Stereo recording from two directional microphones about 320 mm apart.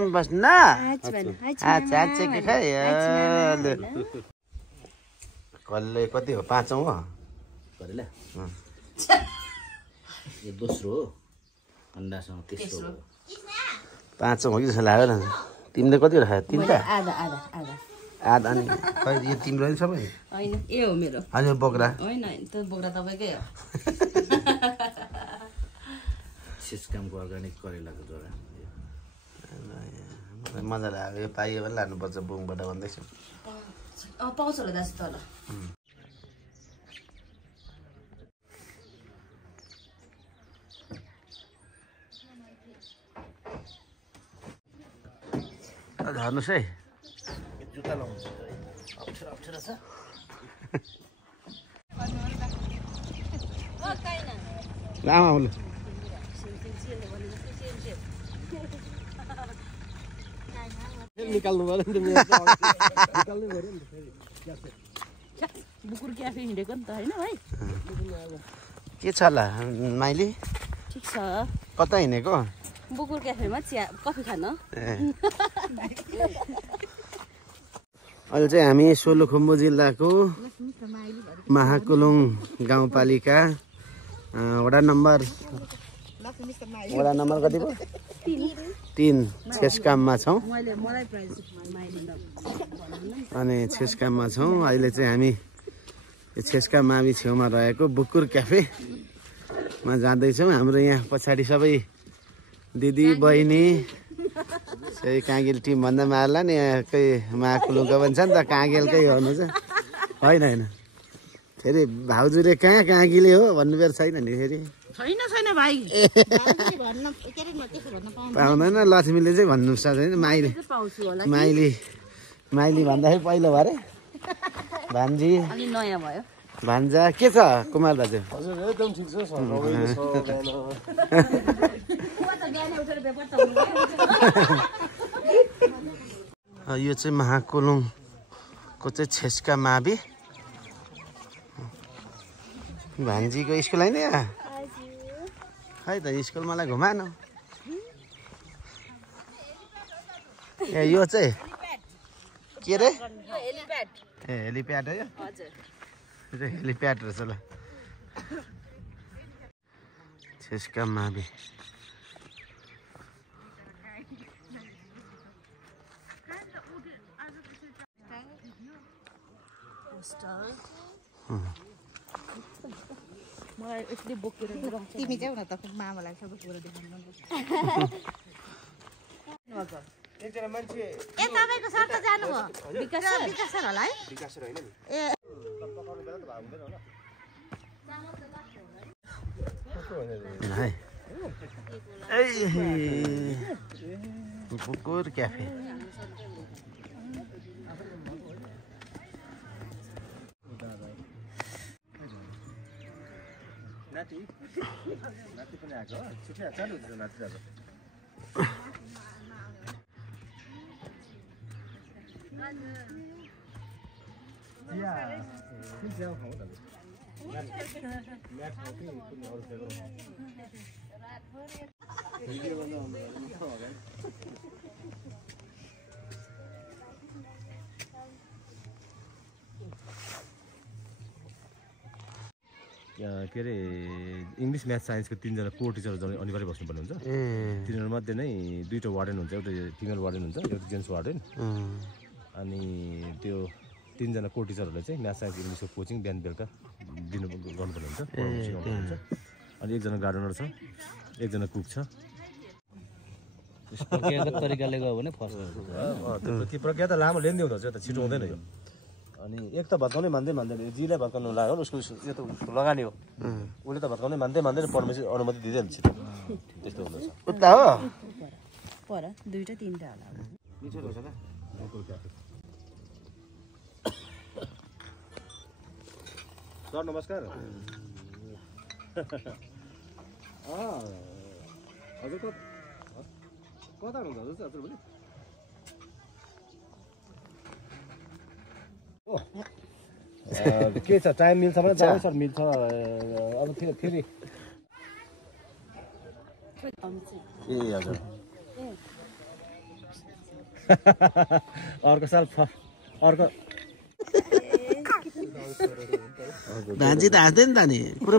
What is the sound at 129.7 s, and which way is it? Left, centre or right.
Speech, centre.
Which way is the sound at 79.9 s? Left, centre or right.
Right.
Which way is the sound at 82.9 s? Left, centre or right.
Centre.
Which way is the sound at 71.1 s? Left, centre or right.
Centre.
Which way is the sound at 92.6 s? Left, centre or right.
Centre.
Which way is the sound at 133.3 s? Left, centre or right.
Left.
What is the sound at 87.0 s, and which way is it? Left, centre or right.
Speech, centre.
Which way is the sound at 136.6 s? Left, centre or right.
Centre.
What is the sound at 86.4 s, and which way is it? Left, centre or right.
Speech, left.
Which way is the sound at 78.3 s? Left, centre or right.
Centre.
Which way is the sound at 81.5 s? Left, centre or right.
Centre.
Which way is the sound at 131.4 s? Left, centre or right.
Centre.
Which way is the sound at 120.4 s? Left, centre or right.
Right.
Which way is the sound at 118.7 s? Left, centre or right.
Centre.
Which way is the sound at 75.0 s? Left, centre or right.
Centre.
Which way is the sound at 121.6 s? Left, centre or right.
Centre.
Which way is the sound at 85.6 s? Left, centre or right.
Centre.